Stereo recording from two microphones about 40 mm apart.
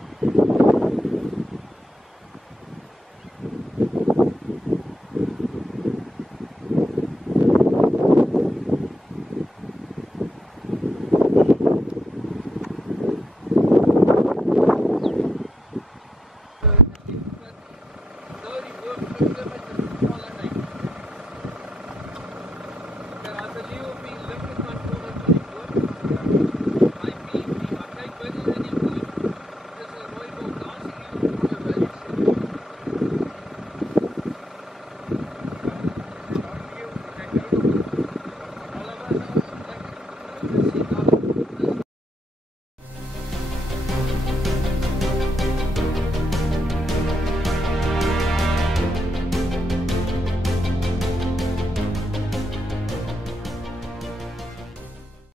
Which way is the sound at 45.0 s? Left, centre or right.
Centre.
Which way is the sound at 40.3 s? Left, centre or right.
Centre.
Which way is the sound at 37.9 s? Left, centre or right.
Centre.